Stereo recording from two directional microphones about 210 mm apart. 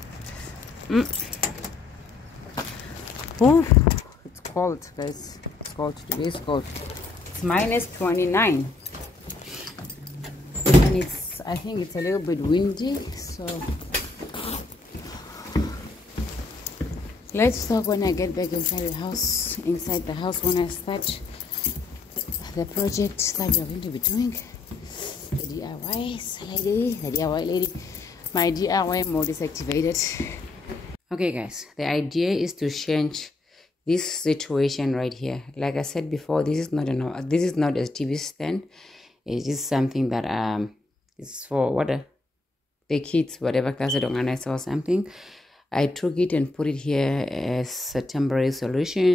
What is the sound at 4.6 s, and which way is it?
A woman's voice, 15° left (ahead or behind).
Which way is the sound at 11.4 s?
20° left (ahead or behind).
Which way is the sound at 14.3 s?
25° left (ahead or behind).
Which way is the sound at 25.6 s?
25° left (ahead or behind).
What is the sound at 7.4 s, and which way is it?
A woman's voice, 10° left (ahead or behind).